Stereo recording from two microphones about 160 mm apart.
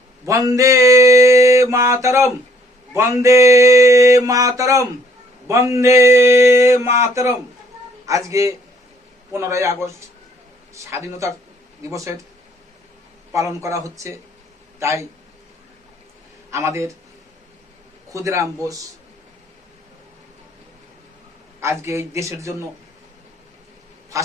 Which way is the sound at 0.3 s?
20° right (ahead or behind).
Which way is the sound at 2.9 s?
20° right (ahead or behind).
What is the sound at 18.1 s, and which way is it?
Speech, 20° right (ahead or behind).